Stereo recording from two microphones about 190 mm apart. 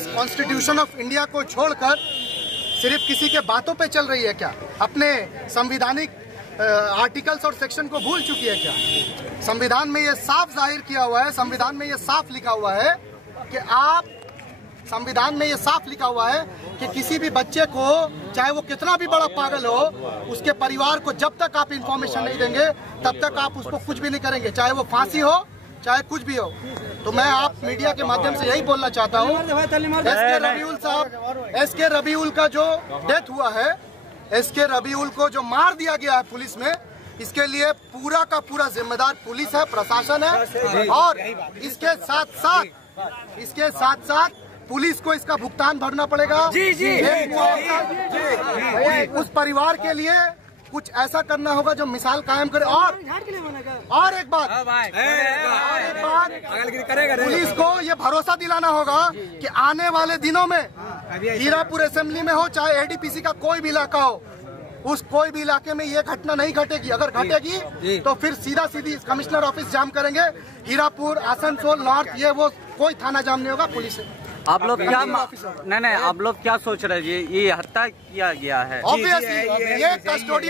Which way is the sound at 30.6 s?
Centre (ahead or behind).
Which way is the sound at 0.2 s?
20° right (ahead or behind).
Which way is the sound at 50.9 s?
5° right (ahead or behind).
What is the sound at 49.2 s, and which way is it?
Speech, 10° right (ahead or behind).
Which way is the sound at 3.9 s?
20° right (ahead or behind).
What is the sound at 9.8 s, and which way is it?
Speech, 25° right (ahead or behind).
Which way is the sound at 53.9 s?
5° right (ahead or behind).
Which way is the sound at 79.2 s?
55° left (ahead or behind).